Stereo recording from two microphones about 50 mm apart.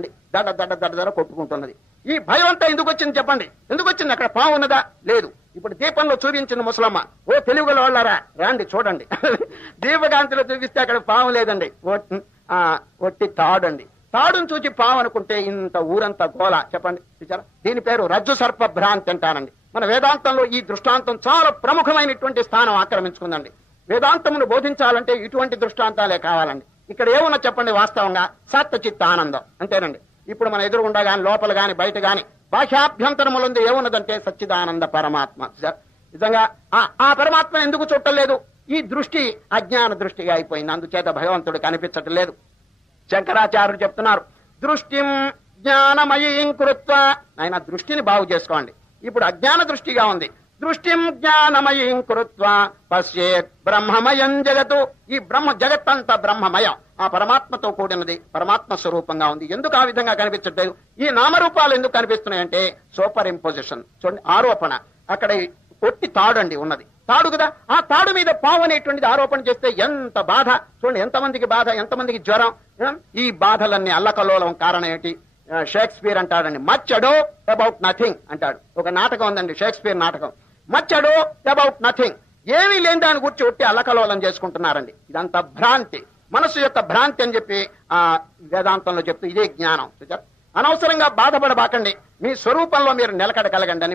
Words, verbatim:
దడ దడ దడ దడ కొట్టుకుంటున్నది. ఈ భయం అంతా ఎందుకు వచ్చింది చెప్పండి? ఎందుకు వచ్చింది? అక్కడ పాము ఉన్నదా? లేదు. ఇప్పుడు దీపంలో చూపించింది ముసలమ్మ. ఓ తెలుగుల వాళ్ళారా రాండి చూడండి. దీపకాంతిలో చూపిస్తే అక్కడ పాము లేదండి, ఒట్టి తాడండి. తాడును చూచి పాము అనుకుంటే ఇంత ఊరంతా గోల. చెప్పండి చూచారా? దీని పేరు రజ్జు సర్ప భ్రాంతి అంటారండి. మన వేదాంతంలో ఈ దృష్టాంతం చాలా ప్రముఖమైనటువంటి స్థానం ఆక్రమించుకుందండి. వేదాంతమును బోధించాలంటే ఇటువంటి దృష్టాంతాలే కావాలండి. ఇక్కడ ఏమన్నా చెప్పండి, వాస్తవంగా సత్త చిత్త ఆనందం అంతేనండి. ఇప్పుడు మన ఎదురుగుండా గాని లోపల గాని బయట గాని బాహ్యాభ్యంతరములందు ఏమున్నదంటే సచ్చిదానంద పరమాత్మ. నిజంగా ఆ పరమాత్మ ఎందుకు చుట్టలేదు? ఈ దృష్టి అజ్ఞాన దృష్టిగా అయిపోయింది, అందుచేత భగవంతుడు కనిపించటం లేదు. శంకరాచార్యులు చెప్తున్నారు, దృష్టిం జ్ఞానమయీం కృత్వ. ఆయన దృష్టిని బాగు చేసుకోండి. ఇప్పుడు అజ్ఞాన దృష్టిగా ఉంది. దృష్టిం జ్ఞానమయీం కృత్వ పశ్యేత్ బ్రహ్మమయం జగత్తు. ఈ బ్రహ్మ జగత్తంతా బ్రహ్మమయం, ఆ పరమాత్మతో కూడినది, పరమాత్మ స్వరూపంగా ఉంది. ఎందుకు ఆ విధంగా కనిపించట్లేదు? ఈ నామరూపాలు ఎందుకు కనిపిస్తున్నాయంటే సూపర్ ఇంపోజిషన్. చూడండి, ఆరోపణ. అక్కడ ఒట్టి తాడండి ఉన్నది, తాడు కదా. ఆ తాడు మీద పావు అనేటువంటిది ఆరోపణ చేస్తే ఎంత బాధ చూడండి. ఎంతమందికి బాధ, ఎంతమందికి జ్వరం. ఈ బాధలన్నీ అల్లకల్లోలం కారణం ఏంటి? Shakespeare అంటాడండి, much ado about nothing అంటాడు. ఒక నాటకం ఉందండి, షేక్స్పియర్ నాటకం. మచ్ అడో అబౌట్ నథింగ్, ఏమీ లేని దాని గురించి ఒట్టి అల్లకల్లోలం చేసుకుంటున్నారండి. ఇదంతా భ్రాంతి, మనసు యొక్క భ్రాంతి అని చెప్పి ఆ వేదాంతంలో చెప్తూ ఇదే జ్ఞానం. అనవసరంగా బాధపడబాకండి, మీ స్వరూపంలో మీరు నిలకడ కలగండి అని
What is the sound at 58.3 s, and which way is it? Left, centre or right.
Speech, left.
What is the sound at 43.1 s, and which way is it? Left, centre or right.
Speech, centre.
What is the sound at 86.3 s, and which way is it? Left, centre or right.
Speech, left.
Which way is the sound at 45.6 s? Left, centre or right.
Centre.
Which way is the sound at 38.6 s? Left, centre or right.
Centre.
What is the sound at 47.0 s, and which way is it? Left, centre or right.
Speech, left.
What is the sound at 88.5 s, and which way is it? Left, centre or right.
Speech, left.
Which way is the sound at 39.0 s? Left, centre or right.
Left.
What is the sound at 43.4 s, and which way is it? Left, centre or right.
Speech, left.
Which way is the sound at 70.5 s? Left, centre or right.
Left.